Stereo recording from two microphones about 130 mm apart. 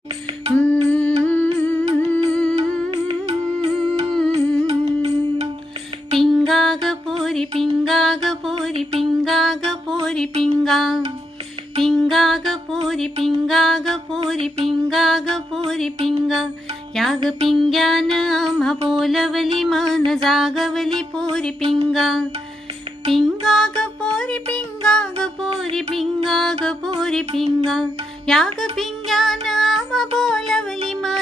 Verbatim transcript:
पिंगाग पोरी पिंगाग पोरी पिंगाग पोरी पिंगा पिंगाग पोरी पिंगाग पोरी पिंगाग पोरी पिंगा याग पिंग्यान आम्हा बोलवली मन जागवली पोरी पिंगा पिंगाग पोरी पिंगाग पोरी पिंगाग पोरी पिंगा याग पिंग्यान आम्हा बोलवली मन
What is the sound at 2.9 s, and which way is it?
Music, 50° right (ahead or behind).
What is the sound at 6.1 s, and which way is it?
Music, centre (ahead or behind).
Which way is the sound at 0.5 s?
10° left (ahead or behind).